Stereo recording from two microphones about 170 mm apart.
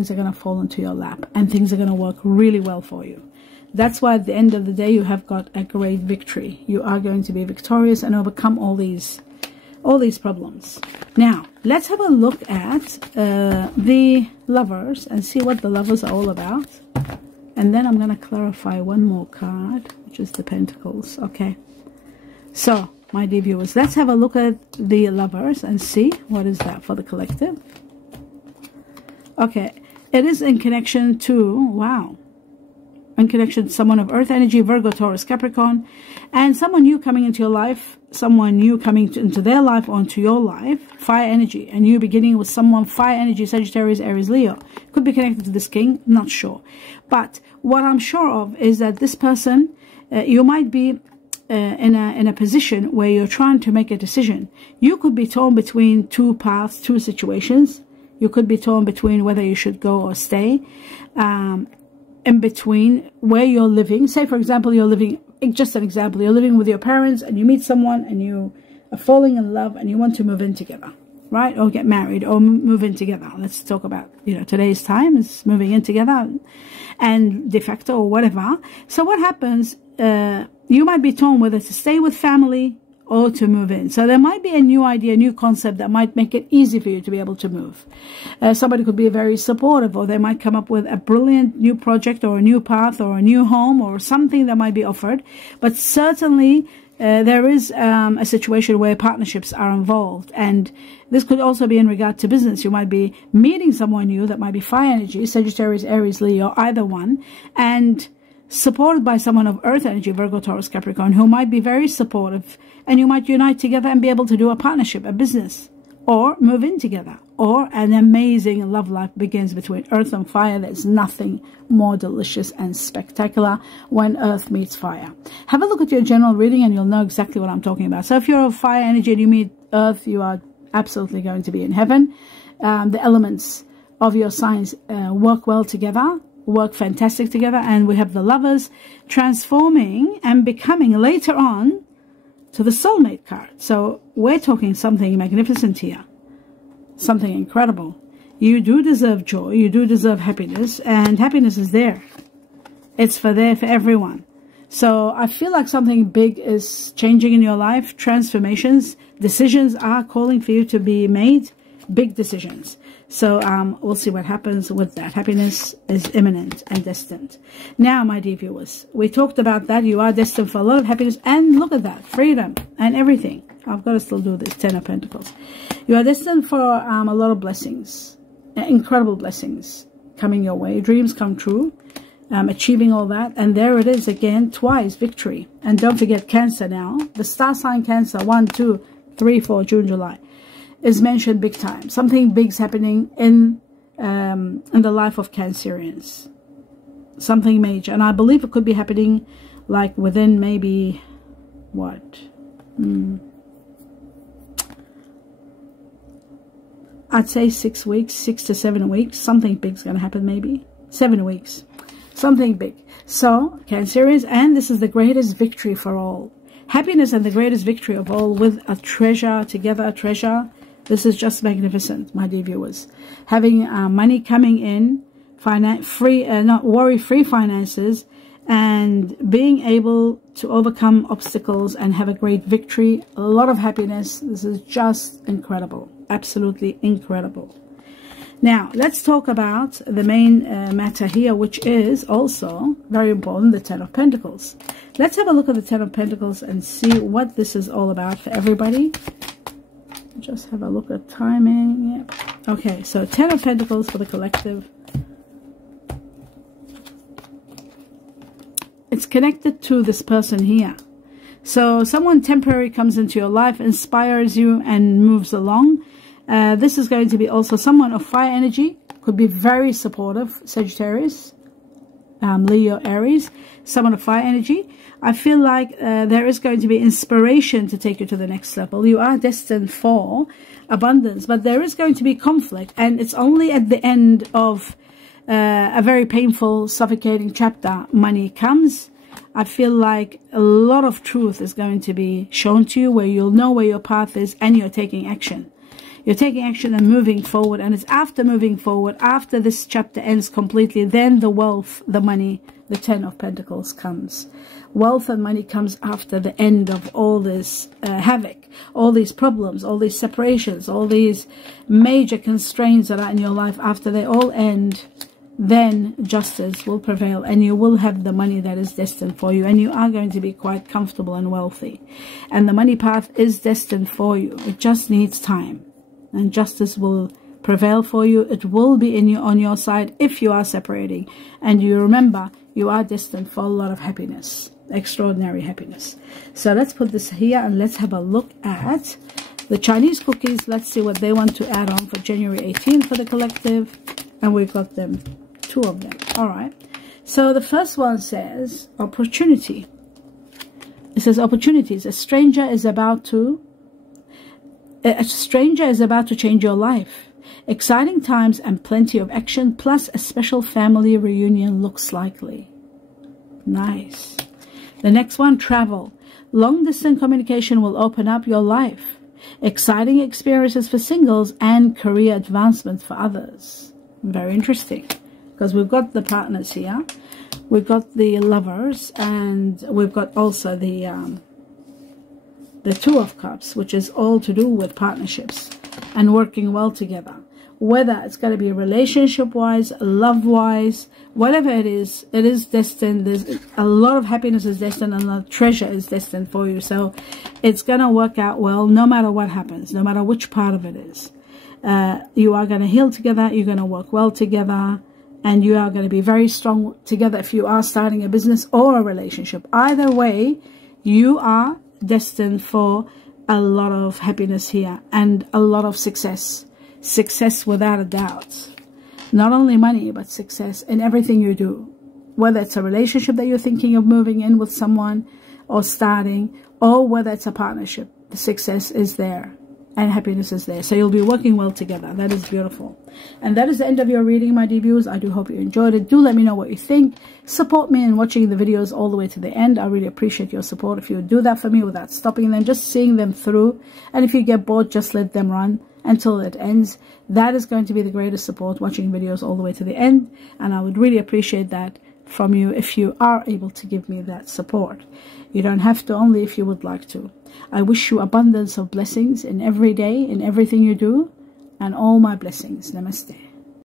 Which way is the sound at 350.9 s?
30° left (ahead or behind).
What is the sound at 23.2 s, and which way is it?
Speech, 50° left (ahead or behind).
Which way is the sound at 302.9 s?
25° left (ahead or behind).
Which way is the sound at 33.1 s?
45° left (ahead or behind).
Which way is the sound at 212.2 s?
20° left (ahead or behind).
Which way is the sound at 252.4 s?
40° left (ahead or behind).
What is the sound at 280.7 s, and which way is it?
Speech, 40° left (ahead or behind).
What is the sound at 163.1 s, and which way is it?
Speech, 40° left (ahead or behind).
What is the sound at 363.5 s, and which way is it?
A woman's voice, 30° left (ahead or behind).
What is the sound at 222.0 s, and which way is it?
Speech, 25° left (ahead or behind).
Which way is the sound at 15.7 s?
30° left (ahead or behind).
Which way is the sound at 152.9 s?
40° left (ahead or behind).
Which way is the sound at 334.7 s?
40° left (ahead or behind).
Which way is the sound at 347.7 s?
25° left (ahead or behind).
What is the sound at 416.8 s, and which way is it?
Speech, 35° left (ahead or behind).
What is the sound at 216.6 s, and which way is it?
Speech, 30° left (ahead or behind).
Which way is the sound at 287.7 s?
40° left (ahead or behind).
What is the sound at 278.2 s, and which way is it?
Speech, 45° left (ahead or behind).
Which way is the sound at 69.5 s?
35° left (ahead or behind).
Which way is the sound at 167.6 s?
40° left (ahead or behind).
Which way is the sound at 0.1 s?
20° left (ahead or behind).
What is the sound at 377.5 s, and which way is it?
Speech, 45° left (ahead or behind).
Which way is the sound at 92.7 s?
45° left (ahead or behind).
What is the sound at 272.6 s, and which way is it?
A woman's voice, 25° left (ahead or behind).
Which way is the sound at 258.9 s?
40° left (ahead or behind).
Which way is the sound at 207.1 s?
30° left (ahead or behind).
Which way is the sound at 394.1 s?
30° left (ahead or behind).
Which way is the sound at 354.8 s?
30° left (ahead or behind).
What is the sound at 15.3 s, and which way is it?
Speech, 20° left (ahead or behind).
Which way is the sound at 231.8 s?
30° left (ahead or behind).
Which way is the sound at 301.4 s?
50° left (ahead or behind).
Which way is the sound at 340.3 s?
15° left (ahead or behind).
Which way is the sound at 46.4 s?
45° left (ahead or behind).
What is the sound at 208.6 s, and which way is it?
Speech, 30° left (ahead or behind).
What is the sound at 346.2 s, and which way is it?
Speech, 40° left (ahead or behind).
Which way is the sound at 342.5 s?
10° left (ahead or behind).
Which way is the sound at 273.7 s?
45° left (ahead or behind).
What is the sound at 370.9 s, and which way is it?
A woman's voice, 30° left (ahead or behind).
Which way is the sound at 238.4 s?
40° left (ahead or behind).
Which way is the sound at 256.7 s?
30° left (ahead or behind).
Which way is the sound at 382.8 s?
35° left (ahead or behind).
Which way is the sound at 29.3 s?
45° left (ahead or behind).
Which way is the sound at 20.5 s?
75° left (ahead or behind).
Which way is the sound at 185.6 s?
20° left (ahead or behind).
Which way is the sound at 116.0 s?
35° left (ahead or behind).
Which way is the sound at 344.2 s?
35° left (ahead or behind).